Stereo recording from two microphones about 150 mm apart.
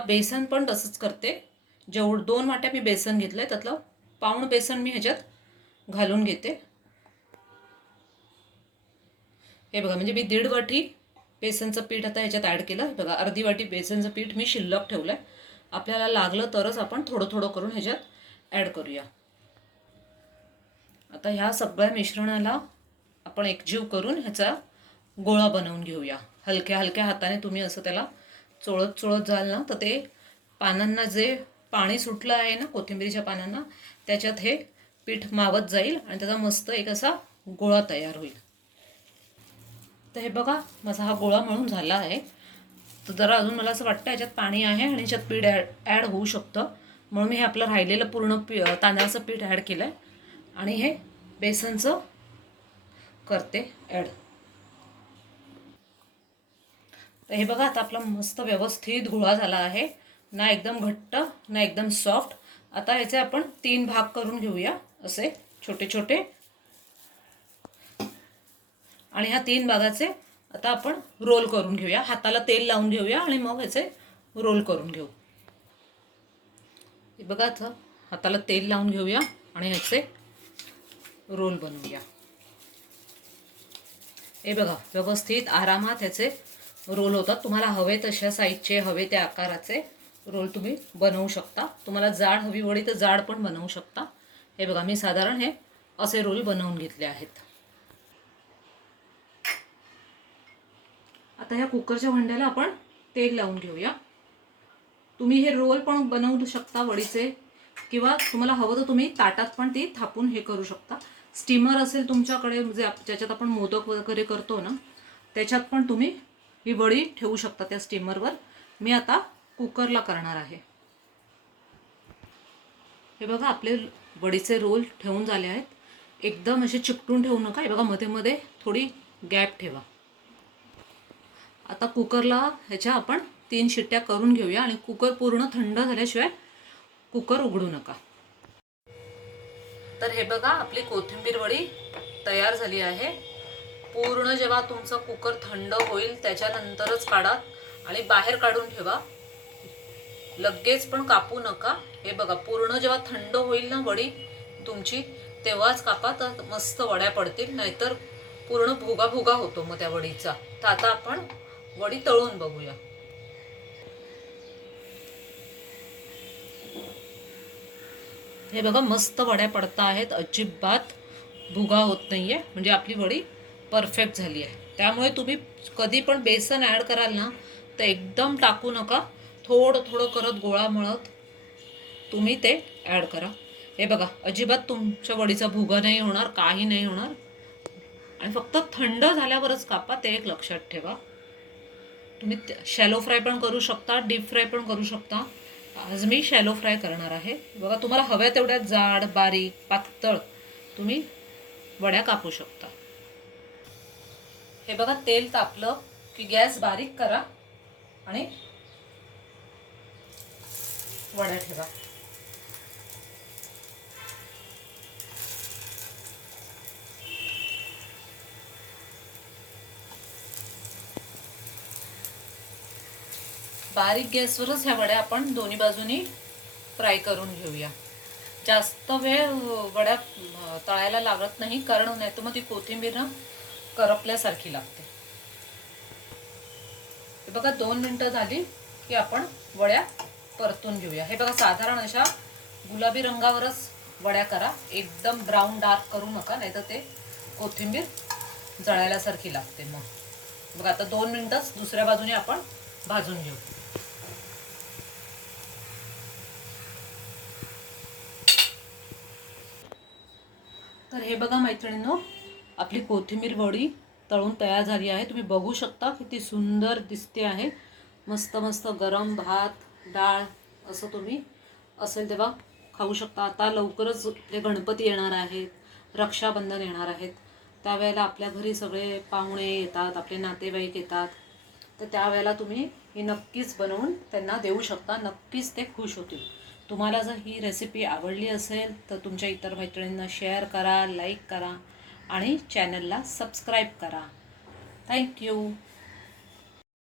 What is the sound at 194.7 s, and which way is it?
A woman's voice, 75° right (ahead or behind).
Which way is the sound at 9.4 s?
50° left (ahead or behind).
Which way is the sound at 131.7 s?
65° right (ahead or behind).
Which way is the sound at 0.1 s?
45° left (ahead or behind).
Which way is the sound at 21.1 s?
45° left (ahead or behind).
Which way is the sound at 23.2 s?
55° left (ahead or behind).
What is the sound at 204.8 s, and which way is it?
A woman's voice, 55° right (ahead or behind).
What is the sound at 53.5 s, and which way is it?
Speech, 80° left.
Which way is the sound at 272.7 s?
45° left (ahead or behind).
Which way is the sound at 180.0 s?
90° right.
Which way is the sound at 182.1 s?
75° right (ahead or behind).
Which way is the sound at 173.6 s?
65° right (ahead or behind).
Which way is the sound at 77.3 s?
55° left (ahead or behind).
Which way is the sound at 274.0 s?
45° left (ahead or behind).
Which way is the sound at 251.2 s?
75° right (ahead or behind).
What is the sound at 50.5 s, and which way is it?
A woman's voice, 60° left (ahead or behind).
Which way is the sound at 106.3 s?
90° right.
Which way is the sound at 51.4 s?
75° left (ahead or behind).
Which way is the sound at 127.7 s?
55° right (ahead or behind).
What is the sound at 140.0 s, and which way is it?
Speech, 20° right (ahead or behind).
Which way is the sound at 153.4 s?
40° right (ahead or behind).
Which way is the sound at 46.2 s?
50° left (ahead or behind).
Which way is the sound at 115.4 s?
90° right.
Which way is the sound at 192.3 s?
65° right (ahead or behind).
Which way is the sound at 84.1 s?
65° left (ahead or behind).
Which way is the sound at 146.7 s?
20° right (ahead or behind).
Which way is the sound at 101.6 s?
90° right.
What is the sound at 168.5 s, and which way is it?
A woman's voice, 70° right (ahead or behind).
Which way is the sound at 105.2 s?
90° right.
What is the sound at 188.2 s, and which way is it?
A woman's voice, 60° right (ahead or behind).